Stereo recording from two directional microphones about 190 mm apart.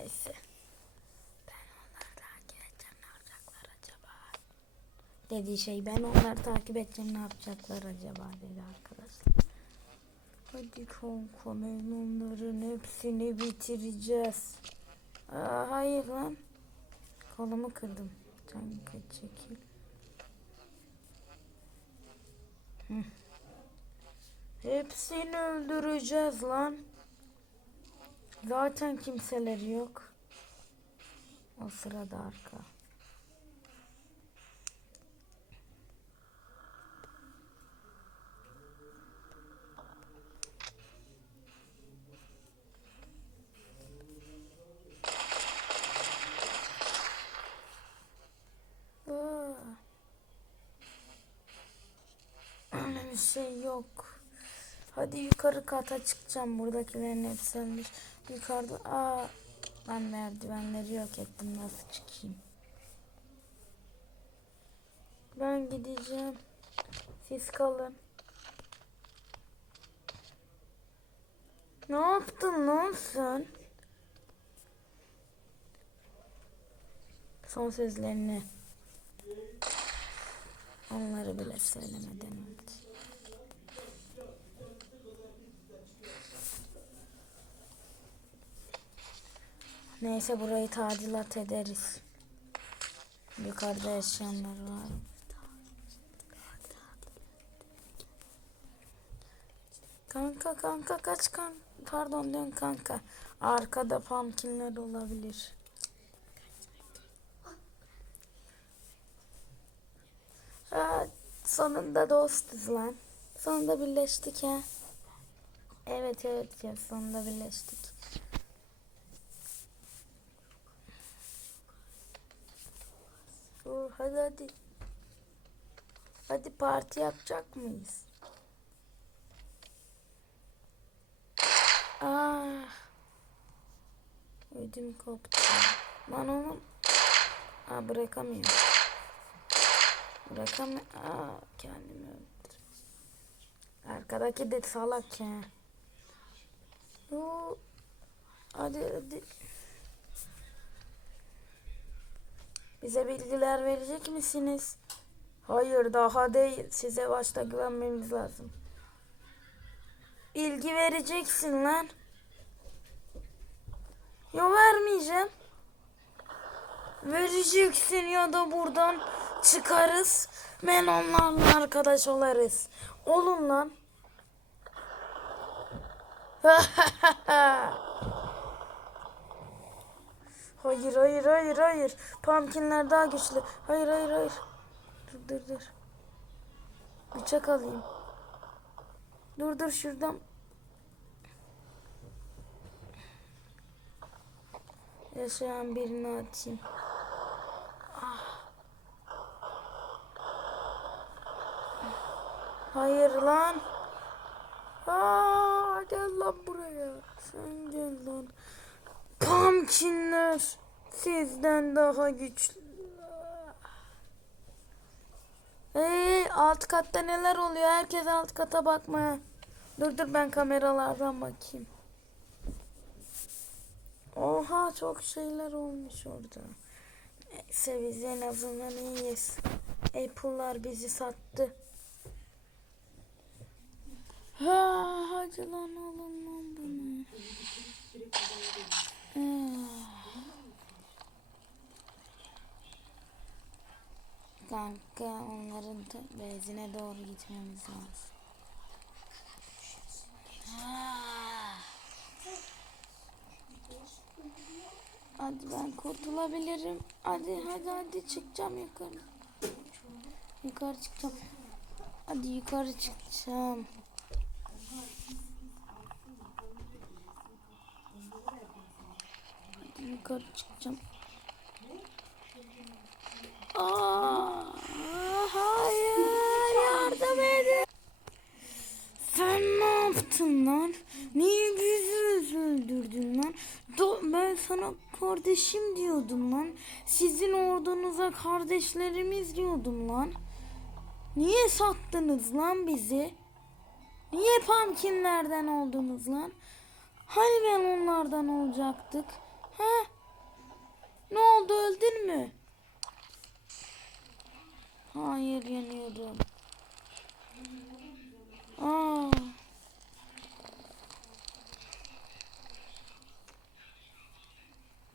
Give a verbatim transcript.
Neyse. Ben onları takip edeceğim, ne yapacaklar acaba? Dediği şey, ben onları takip edeceğim, ne yapacaklar acaba dedi arkadaşlar. Hadi kanka, ben onların hepsini bitireceğiz. Aa, hayır lan. Kolumu kırdım. Kanka çekil. Hı. Hepsini öldüreceğiz lan. Zaten kimseleri yok. O sırada arka. Öyle bir şey yok. Hadi yukarı kata çıkacağım. Buradakilerin hepsi ölmüş. Yukarıda. Aa, ben merdivenleri yok ettim. Nasıl çıkayım? Ben gideceğim. Siz kalın. Ne yaptın lan sen? Son sözlerini onları bile söylemeden önce. Neyse, burayı tadilat ederiz. Yukarıda yaşayanlar var. Kanka kanka kaç kan pardon dön kanka. Arkada pumpkinler olabilir. Aa, sonunda dostuz lan. Sonunda birleştik ha. Evet evet ya, sonunda birleştik. Oh, hadi hadi. Hadi parti yapacak mıyız? Ah. Ödüm koptu. Lan oğlum. Aa, bırakamıyorum. Bırakamıyorum. Aa, kendimi öldürdüm. Arkadaki de salak ya. Oo. Hadi hadi. Bize bilgiler verecek misiniz? Hayır, daha değil. Size başta güvenmemiz lazım. Bilgi vereceksin lan. Ya vermeyeceğim. Vereceksin ya da buradan çıkarız. Ben onlarla arkadaş olarız. Olun lan. Hayır hayır hayır hayır. Pumpkinler daha güçlü. Hayır hayır hayır. Dur dur dur. Bıçak alayım. Dur dur şuradan. Yaşayan birini atayım. Ah. Hayır lan. Aa, gel lan buraya. Sen gel lan. Pumpkinler sizden daha güçlü. Hey, alt katta neler oluyor? Herkes alt kata bakmaya. Dur dur ben kameralardan bakayım. Oha çok şeyler olmuş orada. Neyse biz en azından iyiyiz. Apple'lar bizi sattı. Ha, hadi lan alın lan bunu. Kanka onların bezine doğru gitmemiz lazım. Hadi ben kurtulabilirim. Hadi hadi hadi çıkacağım yukarı. Yukarı çıkacağım. Hadi yukarı çıkacağım. Hadi yukarı çıkacağım. Aa, hayır yardım edin. Sen ne yaptın lan? Niye bizi öldürdün lan? Do ben sana kardeşim diyordum lan. Sizin ordunuza kardeşlerimiz diyordum lan. Niye sattınız lan bizi? Niye pumpkinlerden oldunuz lan? Hani ben onlardan olacaktık? Ha? Ne oldu, öldün mü? Hayır, yanıyorum. Aa.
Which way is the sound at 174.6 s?
45° right (ahead or behind).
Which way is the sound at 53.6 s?
5° left (ahead or behind).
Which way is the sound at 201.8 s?
40° right (ahead or behind).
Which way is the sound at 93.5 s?
Centre (ahead or behind).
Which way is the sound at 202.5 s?
30° right (ahead or behind).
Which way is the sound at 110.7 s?
5° left (ahead or behind).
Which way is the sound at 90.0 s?
10° left (ahead or behind).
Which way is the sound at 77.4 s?
5° left (ahead or behind).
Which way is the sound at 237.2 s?
45° right (ahead or behind).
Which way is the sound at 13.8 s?
Centre (ahead or behind).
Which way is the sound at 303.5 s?
45° right (ahead or behind).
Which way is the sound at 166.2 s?
40° right (ahead or behind).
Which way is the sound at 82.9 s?
25° right (ahead or behind).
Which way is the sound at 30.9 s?
50° right (ahead or behind).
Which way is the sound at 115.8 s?
5° left (ahead or behind).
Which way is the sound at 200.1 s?
25° right (ahead or behind).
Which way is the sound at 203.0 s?
Centre (ahead or behind).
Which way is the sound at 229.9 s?
Centre (ahead or behind).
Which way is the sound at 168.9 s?
55° right (ahead or behind).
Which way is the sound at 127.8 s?
25° right (ahead or behind).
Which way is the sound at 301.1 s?
5° left (ahead or behind).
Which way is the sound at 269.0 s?
45° right (ahead or behind).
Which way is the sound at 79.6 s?
25° right (ahead or behind).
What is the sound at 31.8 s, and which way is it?
Speech, centre (ahead or behind).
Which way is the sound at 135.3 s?
45° right (ahead or behind).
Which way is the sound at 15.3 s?
Centre (ahead or behind).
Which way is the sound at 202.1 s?
25° right (ahead or behind).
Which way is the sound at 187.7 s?
25° right (ahead or behind).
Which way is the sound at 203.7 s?
35° right (ahead or behind).